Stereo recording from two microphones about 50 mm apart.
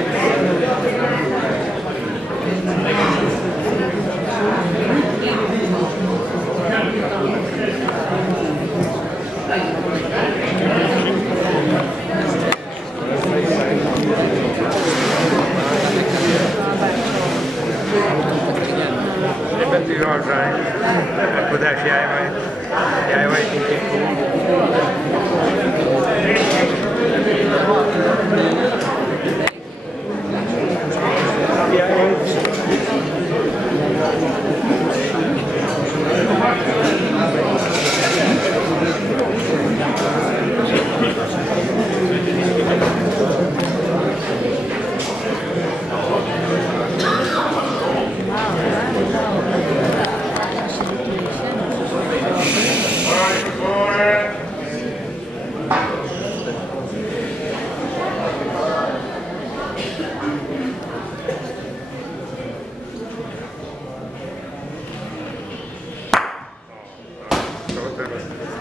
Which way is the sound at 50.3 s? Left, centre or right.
Left.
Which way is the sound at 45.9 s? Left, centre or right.
Centre.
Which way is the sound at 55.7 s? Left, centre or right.
Right.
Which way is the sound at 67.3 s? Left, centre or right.
Centre.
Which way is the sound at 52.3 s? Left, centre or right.
Right.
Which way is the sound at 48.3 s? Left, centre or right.
Left.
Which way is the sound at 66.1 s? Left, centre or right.
Centre.